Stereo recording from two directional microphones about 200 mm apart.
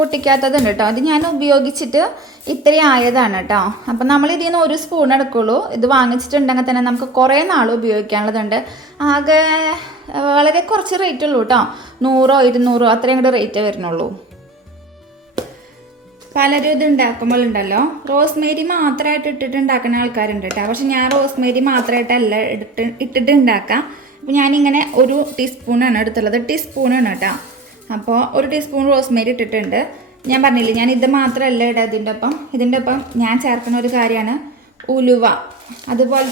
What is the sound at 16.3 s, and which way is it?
A woman's voice, 50° right (ahead or behind).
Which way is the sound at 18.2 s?
50° right (ahead or behind).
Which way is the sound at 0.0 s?
20° right (ahead or behind).